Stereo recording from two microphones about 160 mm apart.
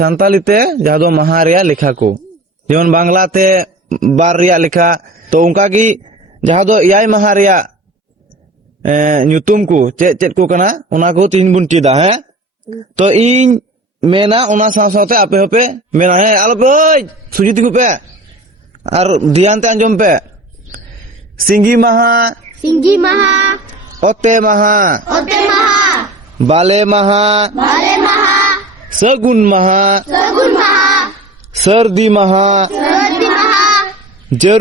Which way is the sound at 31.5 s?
45° right (ahead or behind).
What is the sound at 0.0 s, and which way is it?
A man's voice, 70° right (ahead or behind).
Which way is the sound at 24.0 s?
55° right (ahead or behind).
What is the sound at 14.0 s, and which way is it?
A man's voice, 35° right (ahead or behind).